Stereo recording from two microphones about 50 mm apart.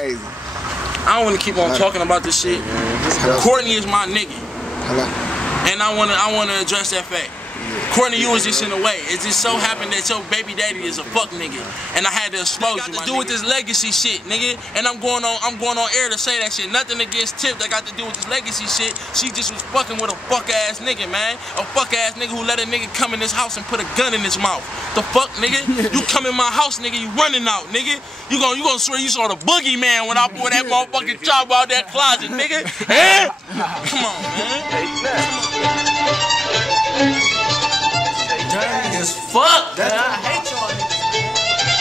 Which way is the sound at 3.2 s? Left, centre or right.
Centre.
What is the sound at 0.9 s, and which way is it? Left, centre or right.
Speech, centre.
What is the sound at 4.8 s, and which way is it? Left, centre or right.
Vehicle, centre.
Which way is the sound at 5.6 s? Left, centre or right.
Centre.